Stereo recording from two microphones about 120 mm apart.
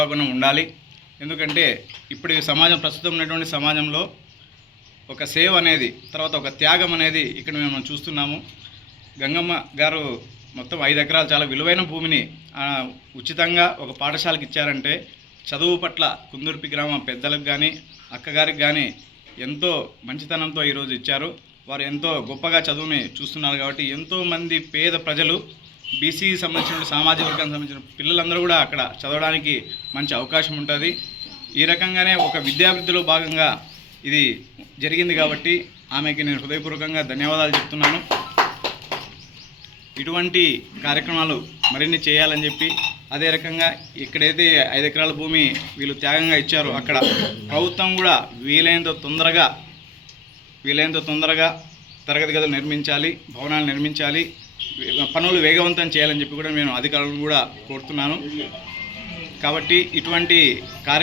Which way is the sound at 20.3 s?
20° right (ahead or behind).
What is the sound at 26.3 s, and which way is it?
A man's voice, 35° right (ahead or behind).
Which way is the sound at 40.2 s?
20° right (ahead or behind).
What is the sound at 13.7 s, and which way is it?
A man's voice, 25° right (ahead or behind).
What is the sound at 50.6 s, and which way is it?
A man's voice, 15° right (ahead or behind).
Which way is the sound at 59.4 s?
15° right (ahead or behind).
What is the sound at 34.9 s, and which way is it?
A man's voice, 20° right (ahead or behind).